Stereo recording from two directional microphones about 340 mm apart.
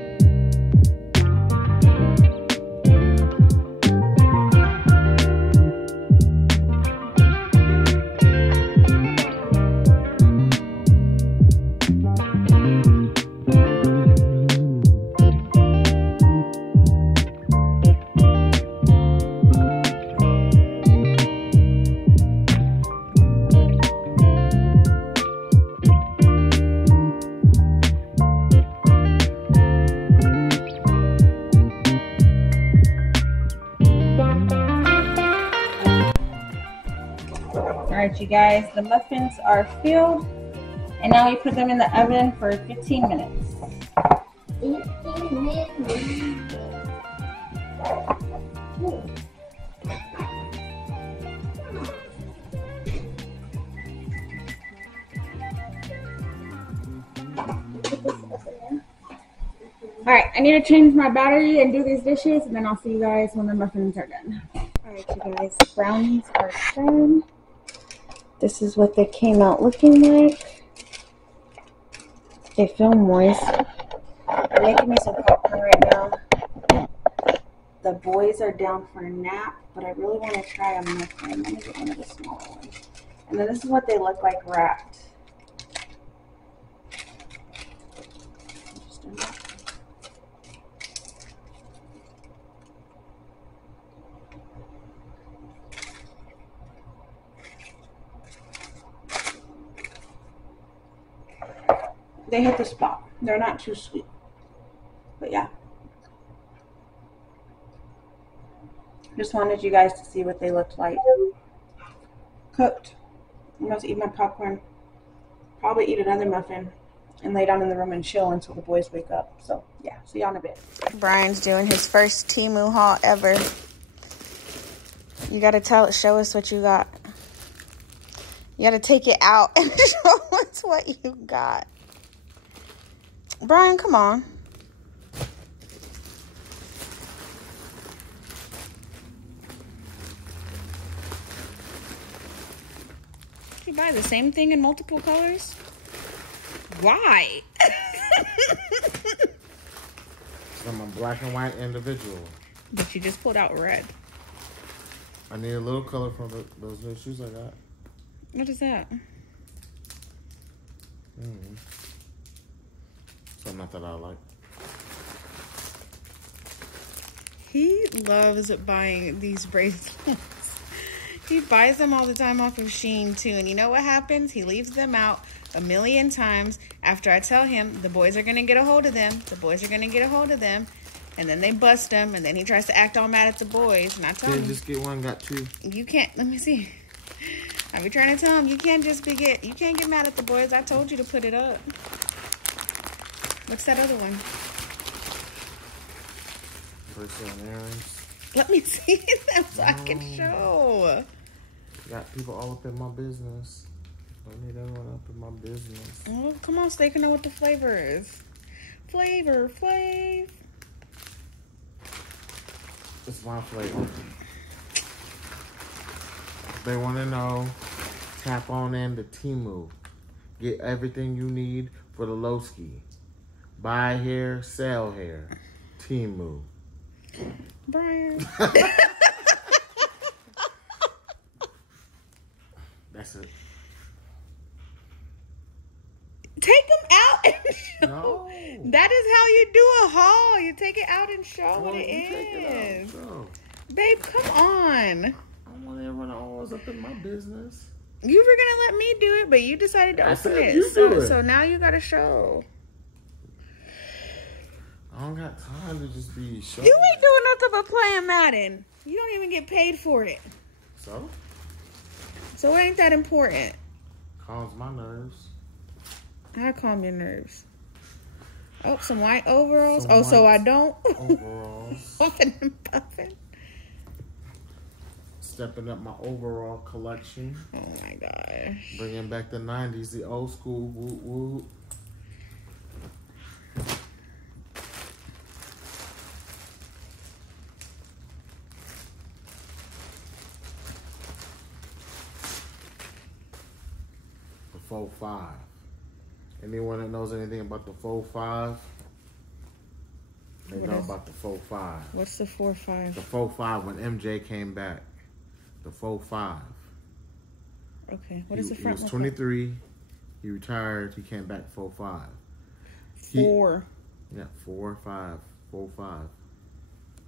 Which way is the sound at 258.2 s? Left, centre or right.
Left.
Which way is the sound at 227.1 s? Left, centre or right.
Left.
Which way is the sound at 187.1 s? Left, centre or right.
Left.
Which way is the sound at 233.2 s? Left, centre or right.
Centre.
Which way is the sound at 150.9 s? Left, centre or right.
Centre.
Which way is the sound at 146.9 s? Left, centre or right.
Left.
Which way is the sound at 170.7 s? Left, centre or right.
Left.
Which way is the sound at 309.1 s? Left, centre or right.
Centre.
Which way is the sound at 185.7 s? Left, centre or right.
Left.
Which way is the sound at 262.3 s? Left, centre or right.
Left.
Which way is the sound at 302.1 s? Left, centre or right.
Left.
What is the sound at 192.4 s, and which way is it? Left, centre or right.
Crumpling, centre.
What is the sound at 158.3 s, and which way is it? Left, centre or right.
Speech, left.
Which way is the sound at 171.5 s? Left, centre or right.
Left.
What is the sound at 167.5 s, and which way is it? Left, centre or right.
A woman's voice, left.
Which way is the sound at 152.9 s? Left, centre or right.
Left.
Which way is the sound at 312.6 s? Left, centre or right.
Left.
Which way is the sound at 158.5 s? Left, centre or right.
Left.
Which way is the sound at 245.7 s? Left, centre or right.
Centre.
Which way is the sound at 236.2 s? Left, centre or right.
Left.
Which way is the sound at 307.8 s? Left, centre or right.
Left.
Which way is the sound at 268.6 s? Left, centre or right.
Left.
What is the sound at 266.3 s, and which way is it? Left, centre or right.
A woman's voice, left.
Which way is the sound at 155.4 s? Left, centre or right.
Centre.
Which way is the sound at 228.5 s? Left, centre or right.
Left.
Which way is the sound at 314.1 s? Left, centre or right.
Centre.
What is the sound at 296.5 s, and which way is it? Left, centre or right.
Speech, centre.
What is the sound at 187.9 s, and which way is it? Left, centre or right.
A woman's voice, left.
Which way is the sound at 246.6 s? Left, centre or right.
Left.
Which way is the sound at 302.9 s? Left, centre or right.
Centre.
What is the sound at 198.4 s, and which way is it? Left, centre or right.
A woman's voice, left.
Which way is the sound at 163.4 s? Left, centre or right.
Centre.